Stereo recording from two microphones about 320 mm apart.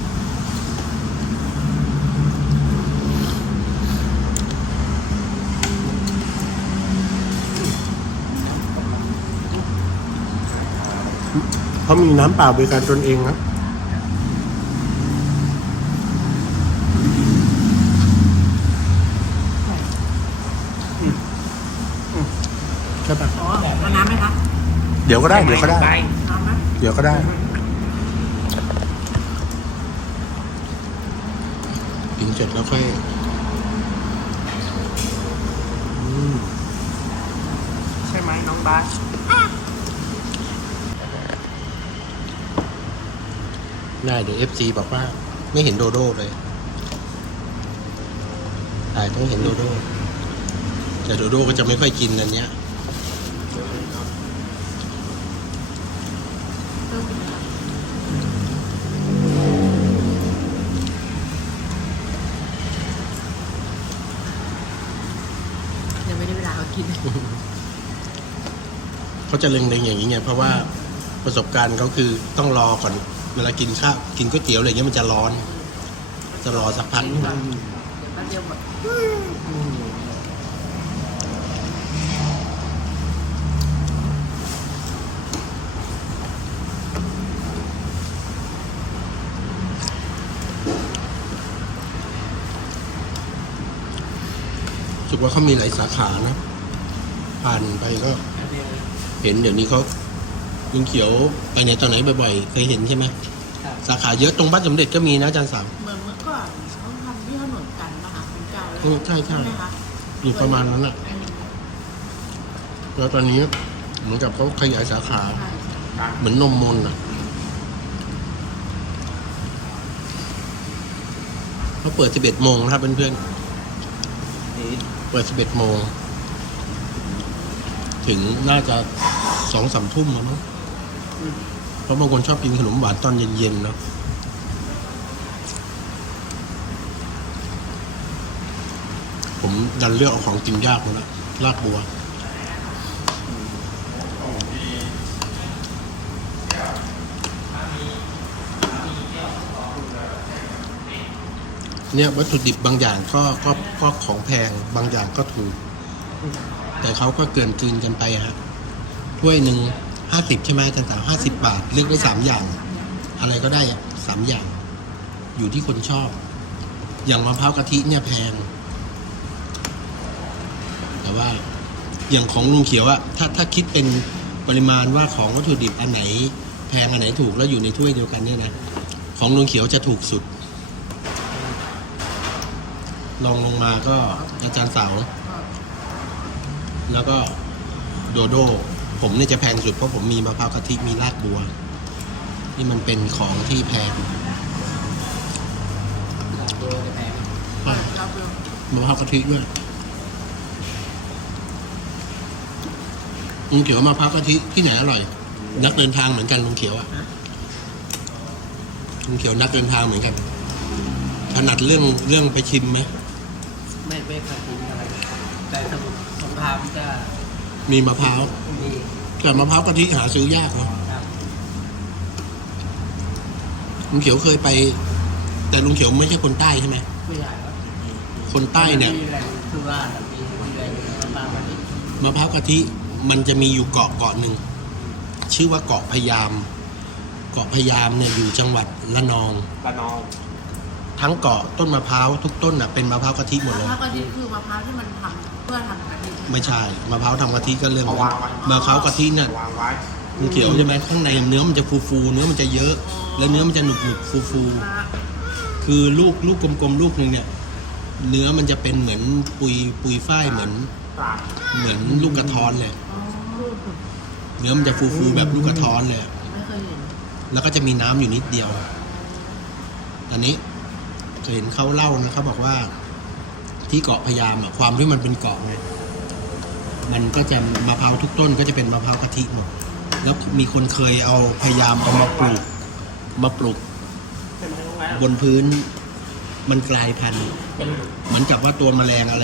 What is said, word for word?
เขามีน้ำเปล่าบริการตนเองครับใช่ปะอ๋อเอาน้ำไหมครับเดี๋ยวก็ได้เดี๋ยวก็ได้เดี๋ยวก็ได้กินเสร็จแล้วค่อยใช่ไหมน้องบาสได้เดี๋ยว เอฟ ซี บอกว่าไม่เห็นโดโด้เลยถ่ายต้องเห็นโดโด้แต่โดโด้ก็จะไม่ค่อยกินอันเนี้ยยังไม่ได้เวลาเขากินเขาจะเล็งๆอย่างนี้ไงเพราะว่าประสบการณ์เขาคือต้องรอก่อนเวลากินข้าวกินก๋วยเตี๋ยวอะไรเงี้ยมันจะร้อนจะรอสักพักนึงเดี๋ยวแป๊บเดียวหมดรู้สึกว่าเขามีหลายสาขานะผ่านไปก็เห็นเดี๋ยวนี้เขาลุงเขียวไปไหนตอนไหนบ่อยๆเคยเห็นใช่ไหมสาขาเยอะตรงบ้านสมเด็จก็มีนะอาจารย์สามเหมือนเมื่อก่อนเขาทำที่ถนนกันนะคะคุณเจ้าแล้วใช่ใช่อยู่ประมาณนั้นแหละแล้วตอนนี้เหมือนกับเขาขยายสาขาเหมือนนมมนอ่ะเขาเปิดสิบเอ็ดโมงนะครับเพื่อนๆเปิดสิบเอ็ดโมงถึงน่าจะสองสามทุ่มแล้วมั้งเพราะบางคนชอบกินขนมหวานตอนเย็นๆเนาะผมดันเลือกเอาของกินยากเลยนะลากบัวเนี่ยวัตถุดิบบางอย่างก็ก็ก็ของแพงบางอย่างก็ถูกแต่เขาก็เกินคืนกันไปฮะถ้วยหนึ่งห้าสิบใช่ไหมอาจารย์สาวห้าสิบบาทเลือกได้สามอย่างอะไรก็ได้สามอย่างอยู่ที่คนชอบอย่างมะพร้าวกะทิเนี่ยแพงแต่ว่าอย่างของลุงเขียวอะถ้าถ้าคิดเป็นปริมาณว่าของวัตถุดิบอันไหนแพงอันไหนถูกแล้วอยู่ในถ้วยเดียวกันเนี่ยนะของลุงเขียวจะถูกสุดลองลงมาก็อาจารย์สาวแล้วก็โดโด้ผมเนี่ยจะแพงสุดเพราะผมมีมะพร้าวกะทิมีรากบัวที่มันเป็นของที่แพงมะพร้าวกะทิด้วยลุงเขียวมะพร้าวกะทิที่ไหนอร่อยนักเดินทางเหมือนกันลุงเขียวอ่ะลุงเขียวนักเดินทางเหมือนกันถนัดเรื่องเรื่องไปชิมไหมไม่ไม่เคยชิมอะไรแต่สมุทรสงครามจะมีมะพร้าวแต่มะพร้าวกะทิหาซื้อยากนะลุงเขียวเคยไปแต่ลุงเขียวไม่ใช่คนใต้ใช่ไหมไม่ใช่ครับคนใต้เนี่ยมะพร้าวกะทิมันจะมีอยู่เกาะเกาะหนึ่งชื่อว่าเกาะพยามเกาะพยามเนี่ยอยู่จังหวัดระนองระนองทั้งเกาะต้นมะพร้าวทุกต้นน่ะเป็นมะพร้าวกะทิหมดเลยมะพร้าวกะทิคือมะพร้าวที่มันทำเพื่อทำกะทิไม่ใช่มะพร้าวทำกะทิก็เรื่องมะพร้าวกะทิเนี่ยมันเขียวใช่ไหมข้างในเนื้อมันจะฟูๆเนื้อมันจะเยอะแล้วเนื้อมันจะหนุบๆฟูๆคือลูกลูกกลมๆลูกนึงเนี่ยเนื้อมันจะเป็นเหมือนปุยปุยฝ้ายเหมือนเหมือนลูกกระท้อนเลยเนื้อมันจะฟูๆแบบลูกกระท้อนเลยแล้วก็จะมีน้ำอยู่นิดเดียวอันนี้จะเห็นเขาเล่านะเขาบอกว่าที่เกาะพยามอ่ะความที่มันเป็นเกาะไงมันก็จะมะพร้าวทุกต้นก็จะเป็นมะพร้าวกะทิหมดแล้วมีคนเคยเอาพยามเอามาปลูกมาปลูกบนพื้นมันกลายพันธุ์เหมือนกับว่าตัวแมลงอะไร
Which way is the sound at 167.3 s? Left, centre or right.
Right.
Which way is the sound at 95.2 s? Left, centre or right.
Right.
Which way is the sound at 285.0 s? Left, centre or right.
Right.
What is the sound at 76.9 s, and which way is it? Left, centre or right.
Speech, centre.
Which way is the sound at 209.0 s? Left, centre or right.
Right.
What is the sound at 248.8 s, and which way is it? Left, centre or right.
A man's voice, right.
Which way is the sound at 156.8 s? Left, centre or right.
Right.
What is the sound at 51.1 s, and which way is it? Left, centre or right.
Speech, right.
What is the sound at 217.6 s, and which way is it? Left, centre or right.
A man's voice, right.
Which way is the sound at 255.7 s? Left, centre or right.
Right.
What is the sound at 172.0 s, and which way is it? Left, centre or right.
A man's voice, right.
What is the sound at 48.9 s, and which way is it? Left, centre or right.
Speech, centre.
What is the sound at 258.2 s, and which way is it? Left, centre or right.
A man's voice, right.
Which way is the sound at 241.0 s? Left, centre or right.
Right.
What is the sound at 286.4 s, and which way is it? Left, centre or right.
Speech, right.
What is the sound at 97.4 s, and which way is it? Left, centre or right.
A man's voice, right.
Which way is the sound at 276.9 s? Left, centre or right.
Right.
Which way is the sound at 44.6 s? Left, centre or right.
Centre.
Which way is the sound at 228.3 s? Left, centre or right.
Right.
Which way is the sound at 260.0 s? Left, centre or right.
Right.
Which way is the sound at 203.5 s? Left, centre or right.
Right.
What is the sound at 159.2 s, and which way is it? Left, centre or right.
A man's voice, right.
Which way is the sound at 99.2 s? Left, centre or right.
Right.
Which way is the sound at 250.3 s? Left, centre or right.
Right.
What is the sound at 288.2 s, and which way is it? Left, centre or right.
Speech, right.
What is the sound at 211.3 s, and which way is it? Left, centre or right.
A man's voice, right.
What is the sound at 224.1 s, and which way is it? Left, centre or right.
A man's voice, right.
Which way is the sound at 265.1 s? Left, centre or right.
Right.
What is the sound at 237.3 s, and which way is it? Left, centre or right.
A man's voice, right.